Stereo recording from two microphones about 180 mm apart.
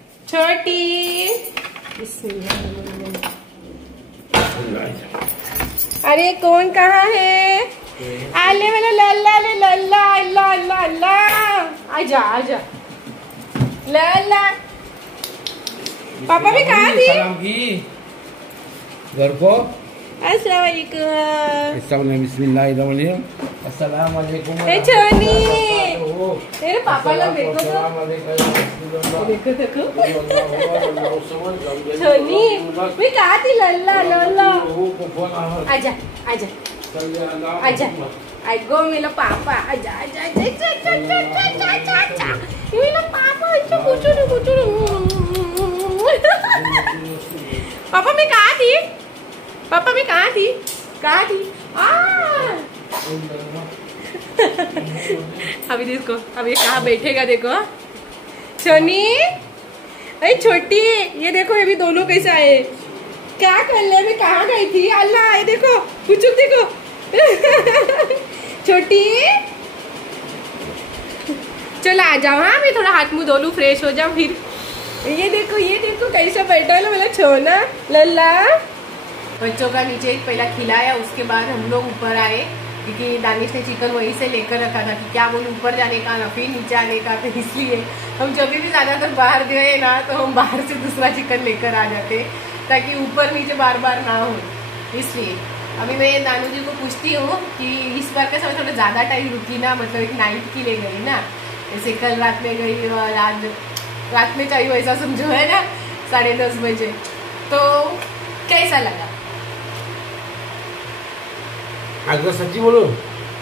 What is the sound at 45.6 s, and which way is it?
Music, centre (ahead or behind).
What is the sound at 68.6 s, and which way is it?
A woman's voice, 55° left (ahead or behind).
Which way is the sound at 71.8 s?
Centre (ahead or behind).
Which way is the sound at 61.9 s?
55° left (ahead or behind).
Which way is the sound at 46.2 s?
15° left (ahead or behind).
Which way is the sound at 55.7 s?
Centre (ahead or behind).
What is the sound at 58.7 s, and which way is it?
A woman's voice, centre (ahead or behind).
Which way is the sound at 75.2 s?
15° right (ahead or behind).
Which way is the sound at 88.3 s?
15° left (ahead or behind).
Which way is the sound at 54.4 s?
15° right (ahead or behind).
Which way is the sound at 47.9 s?
Centre (ahead or behind).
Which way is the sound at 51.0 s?
15° right (ahead or behind).